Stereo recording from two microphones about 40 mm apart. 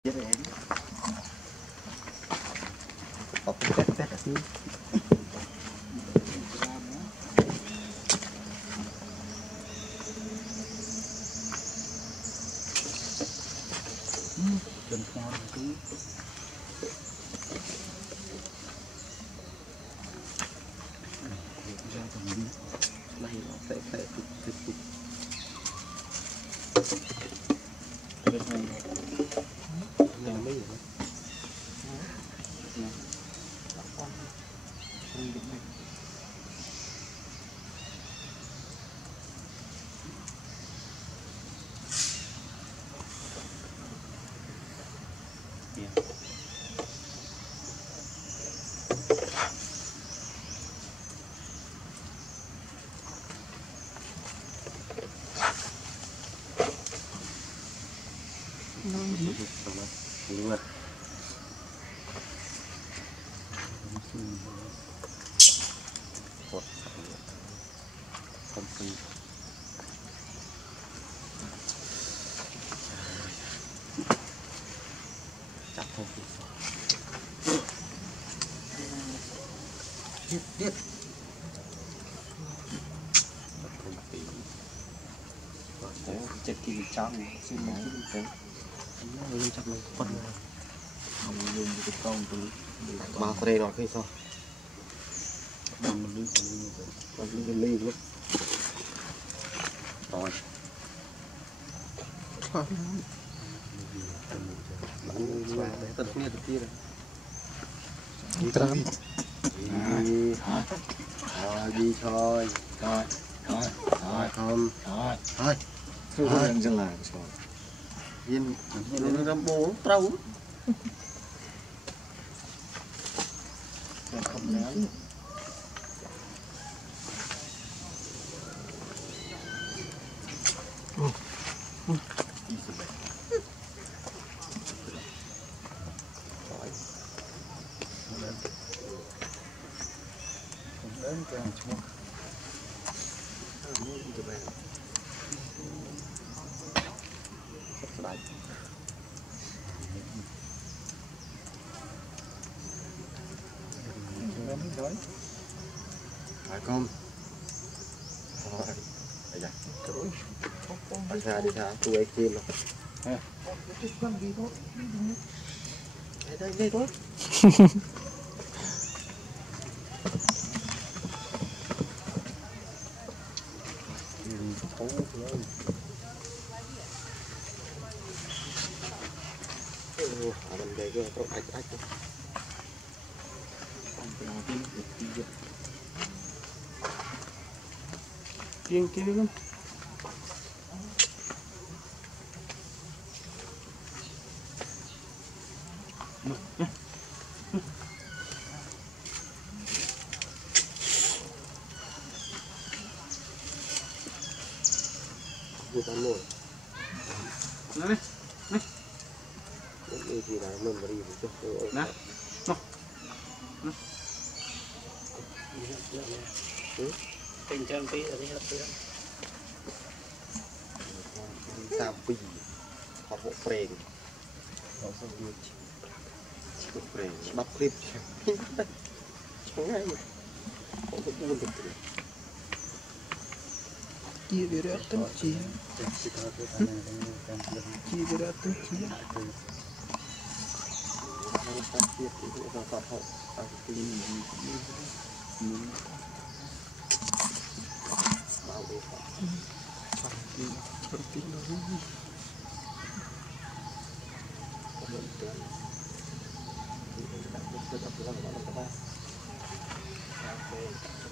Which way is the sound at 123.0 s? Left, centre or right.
Centre.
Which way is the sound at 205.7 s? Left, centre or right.
Centre.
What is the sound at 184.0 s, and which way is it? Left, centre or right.
Music, centre.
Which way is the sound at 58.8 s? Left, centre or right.
Centre.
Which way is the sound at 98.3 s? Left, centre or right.
Centre.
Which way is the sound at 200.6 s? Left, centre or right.
Centre.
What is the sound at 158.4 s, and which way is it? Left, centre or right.
Bird, centre.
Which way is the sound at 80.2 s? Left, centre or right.
Centre.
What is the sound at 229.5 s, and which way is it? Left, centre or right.
Speech, centre.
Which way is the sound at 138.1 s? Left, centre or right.
Centre.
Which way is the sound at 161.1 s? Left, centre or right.
Centre.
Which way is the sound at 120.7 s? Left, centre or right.
Centre.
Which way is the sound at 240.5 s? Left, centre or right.
Centre.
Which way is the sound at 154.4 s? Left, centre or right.
Centre.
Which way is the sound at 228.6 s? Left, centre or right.
Right.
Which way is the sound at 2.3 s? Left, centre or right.
Centre.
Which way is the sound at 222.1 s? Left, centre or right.
Centre.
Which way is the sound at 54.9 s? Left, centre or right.
Centre.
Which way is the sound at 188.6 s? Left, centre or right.
Centre.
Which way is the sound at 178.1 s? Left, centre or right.
Centre.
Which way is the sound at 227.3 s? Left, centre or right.
Centre.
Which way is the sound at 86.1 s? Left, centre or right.
Centre.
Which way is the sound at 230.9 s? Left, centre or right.
Centre.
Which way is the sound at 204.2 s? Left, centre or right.
Centre.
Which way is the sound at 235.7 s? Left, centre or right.
Centre.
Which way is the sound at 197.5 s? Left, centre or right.
Centre.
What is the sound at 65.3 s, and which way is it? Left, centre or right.
Rodents, centre.